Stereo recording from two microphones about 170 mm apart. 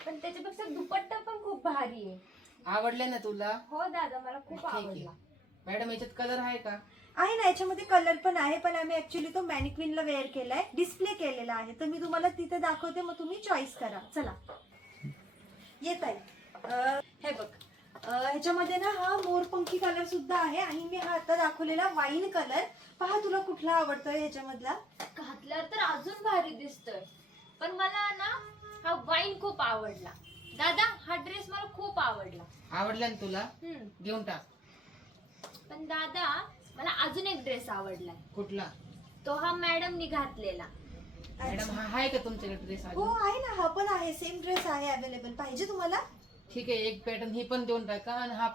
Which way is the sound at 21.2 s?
15° right (ahead or behind).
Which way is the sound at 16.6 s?
Centre (ahead or behind).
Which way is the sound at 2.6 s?
25° right (ahead or behind).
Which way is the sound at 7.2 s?
5° right (ahead or behind).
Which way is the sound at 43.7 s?
20° right (ahead or behind).